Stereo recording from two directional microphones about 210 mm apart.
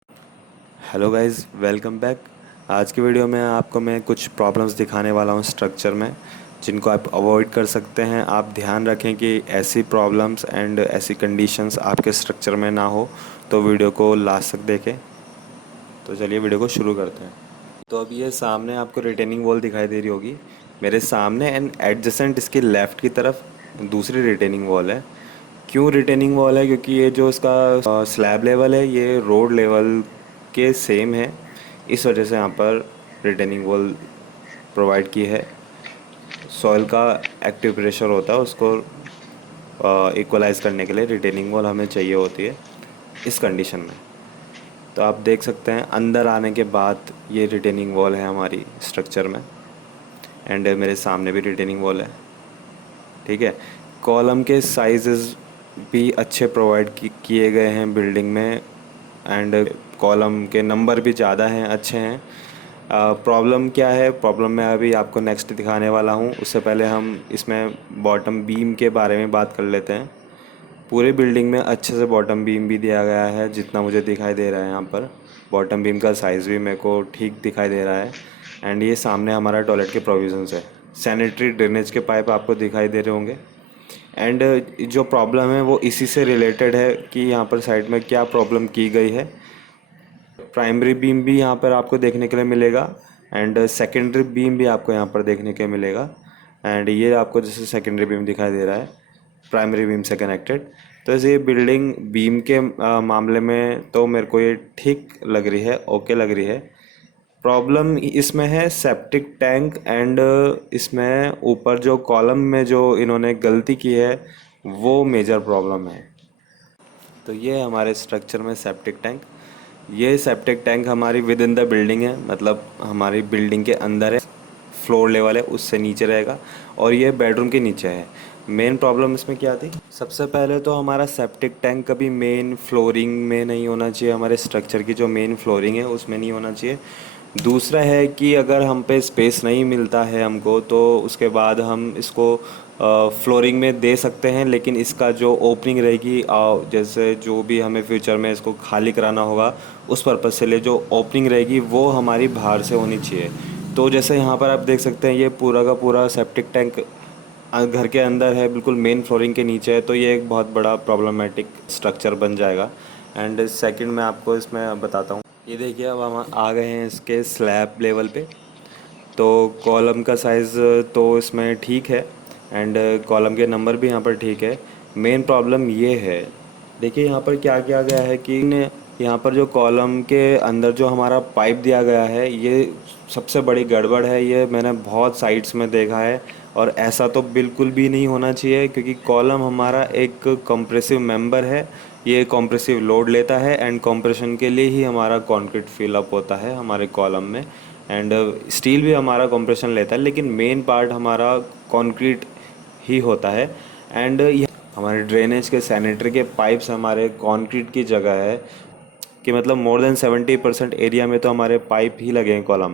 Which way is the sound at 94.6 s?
45° right (ahead or behind).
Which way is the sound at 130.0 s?
20° right (ahead or behind).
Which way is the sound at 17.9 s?
25° right (ahead or behind).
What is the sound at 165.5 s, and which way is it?
Speech, 25° right (ahead or behind).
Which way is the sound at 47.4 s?
50° right (ahead or behind).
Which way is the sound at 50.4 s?
50° right (ahead or behind).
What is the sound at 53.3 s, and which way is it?
Speech, 50° right (ahead or behind).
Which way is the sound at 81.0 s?
45° right (ahead or behind).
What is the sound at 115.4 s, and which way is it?
A man's voice, centre (ahead or behind).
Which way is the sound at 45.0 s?
45° right (ahead or behind).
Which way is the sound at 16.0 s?
25° right (ahead or behind).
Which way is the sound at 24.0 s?
50° right (ahead or behind).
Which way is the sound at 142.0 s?
35° right (ahead or behind).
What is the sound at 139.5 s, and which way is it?
Speech, 50° right (ahead or behind).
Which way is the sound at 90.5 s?
45° right (ahead or behind).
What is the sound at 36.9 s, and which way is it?
Speech, 45° right (ahead or behind).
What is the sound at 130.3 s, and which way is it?
Speech, 35° right (ahead or behind).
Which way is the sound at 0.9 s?
45° right (ahead or behind).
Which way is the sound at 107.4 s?
45° right (ahead or behind).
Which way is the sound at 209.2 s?
40° right (ahead or behind).